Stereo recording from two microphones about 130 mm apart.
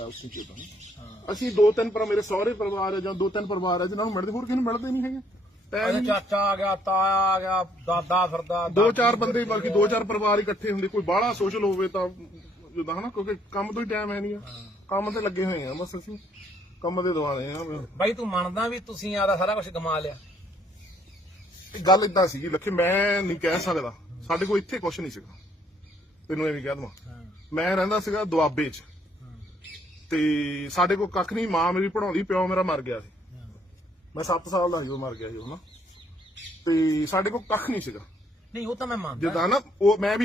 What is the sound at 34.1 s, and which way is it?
A man's voice, 30° left (ahead or behind).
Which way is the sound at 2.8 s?
35° left (ahead or behind).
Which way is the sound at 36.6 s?
25° left (ahead or behind).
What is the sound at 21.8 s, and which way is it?
A man's voice, 30° left (ahead or behind).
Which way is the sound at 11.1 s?
Centre (ahead or behind).